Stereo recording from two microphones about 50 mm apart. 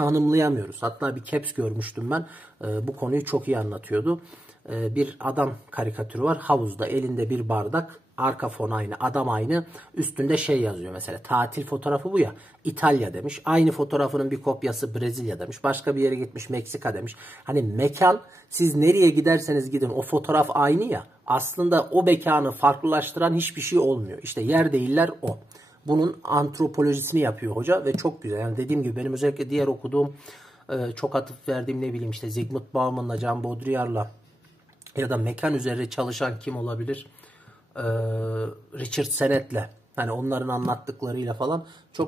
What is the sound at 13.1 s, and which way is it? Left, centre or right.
Speech, centre.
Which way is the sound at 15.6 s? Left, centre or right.
Right.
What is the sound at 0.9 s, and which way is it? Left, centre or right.
Speech, right.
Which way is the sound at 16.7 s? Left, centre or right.
Right.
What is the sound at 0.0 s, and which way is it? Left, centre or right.
Speech, right.